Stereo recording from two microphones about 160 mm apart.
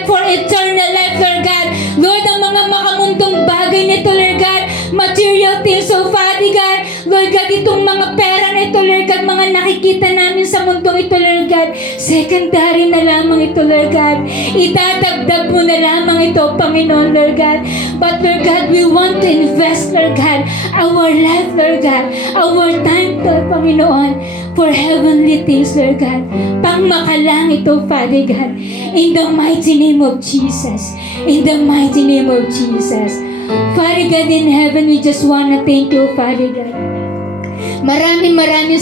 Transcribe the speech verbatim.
for eternal life, Lord God. Lord, ang mga makamundong bagay nito, Lord God, material things, so Father God, Lord God, itong mga pera nito, Lord God, mga nakikita namin sa mundong ito, Lord God, secondary na lamang ito, Lord God. Itadagdag mo na lamang ito, Panginoon, Lord God. But, Lord God, we want to invest, Lord God, our life, Lord God, our time, Lord, Panginoon, for heavenly things, Lord God. Pangmakalang ito, Father God. In the mighty name of Jesus. In the mighty name of Jesus. Father God in heaven, we just want to thank you, Father God. Maraming maraming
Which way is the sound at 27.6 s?
35° left (ahead or behind).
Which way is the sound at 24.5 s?
55° left (ahead or behind).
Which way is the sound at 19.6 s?
55° left (ahead or behind).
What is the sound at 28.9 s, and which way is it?
Speech, 45° left (ahead or behind).